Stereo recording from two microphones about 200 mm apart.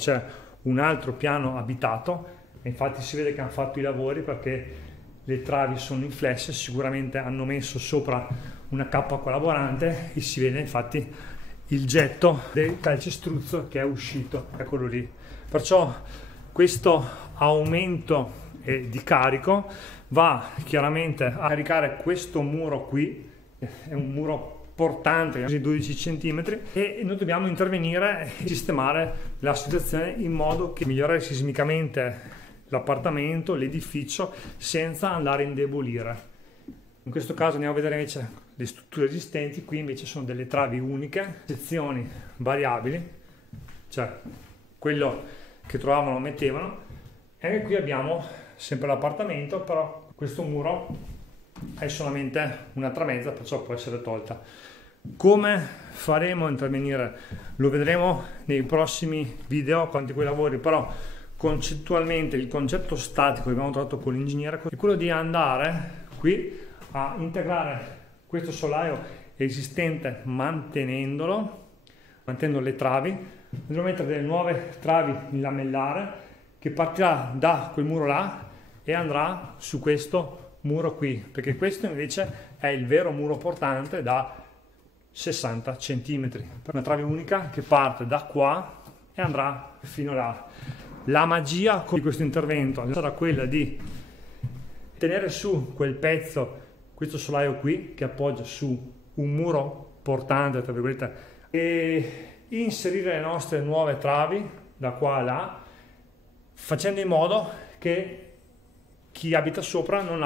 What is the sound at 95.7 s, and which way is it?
Speech, 15° right (ahead or behind).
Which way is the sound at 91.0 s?
Centre (ahead or behind).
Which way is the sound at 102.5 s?
Centre (ahead or behind).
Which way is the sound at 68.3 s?
5° left (ahead or behind).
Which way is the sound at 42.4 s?
5° right (ahead or behind).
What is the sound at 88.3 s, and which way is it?
Speech, 5° right (ahead or behind).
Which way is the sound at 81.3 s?
5° right (ahead or behind).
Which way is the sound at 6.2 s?
Centre (ahead or behind).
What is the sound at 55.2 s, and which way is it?
A man's voice, 15° left (ahead or behind).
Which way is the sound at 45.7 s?
5° left (ahead or behind).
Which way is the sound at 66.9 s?
5° left (ahead or behind).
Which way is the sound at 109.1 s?
Centre (ahead or behind).